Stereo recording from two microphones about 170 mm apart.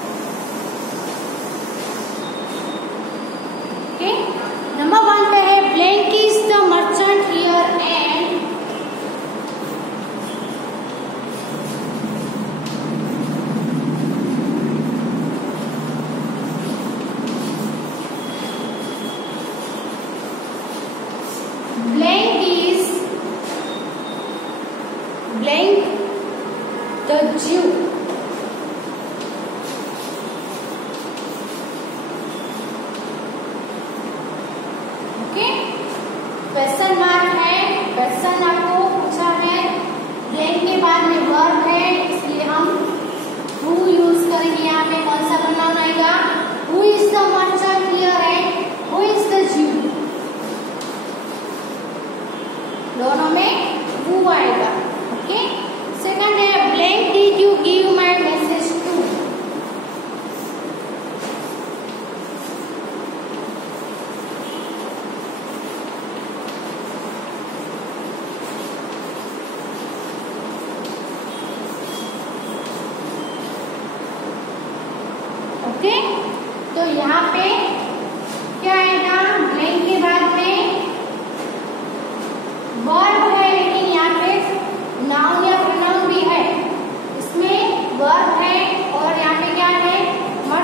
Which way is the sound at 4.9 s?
20° right (ahead or behind).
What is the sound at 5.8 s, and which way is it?
Music, 35° right (ahead or behind).